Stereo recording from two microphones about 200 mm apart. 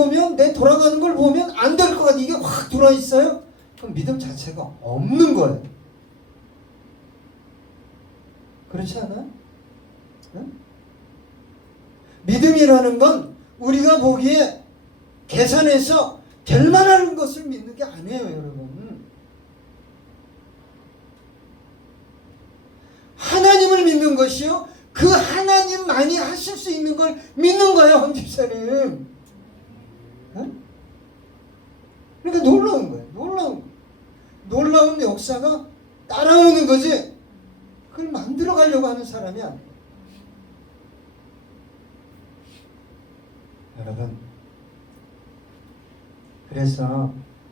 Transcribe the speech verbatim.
보면 내 돌아가는 걸 보면 안 될 것 같아. 이게 확 들어와 있어요. 그럼 믿음 자체가 없는 거예요. 그렇지 않아요? 응? 믿음이라는 건 우리가 보기에 계산해서 될 만한 것을 믿는 게 아니에요, 여러분. 하나님을 믿는 것이요, 그 하나님만이 하실 수 있는 걸 믿는 거예요, 황 집사님. 응? 그러니까 놀라운 거예요. 놀라운 거예요. 놀라운 역사가 따라오는 거지, 그걸 만들어 가려고 하는 사람이 아니에요. 여러분, 그래서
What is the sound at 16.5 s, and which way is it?
Speech, 40° right (ahead or behind).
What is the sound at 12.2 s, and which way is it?
Speech, 40° right (ahead or behind).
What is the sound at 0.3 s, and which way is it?
A woman's voice, 40° right (ahead or behind).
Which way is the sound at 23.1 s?
40° right (ahead or behind).